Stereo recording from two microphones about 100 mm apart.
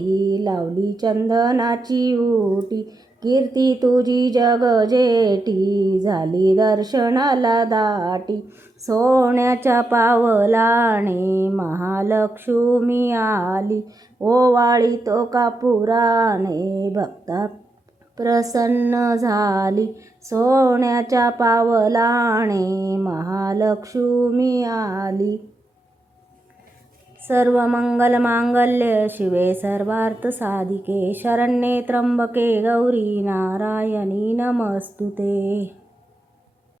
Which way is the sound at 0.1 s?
40° right (ahead or behind).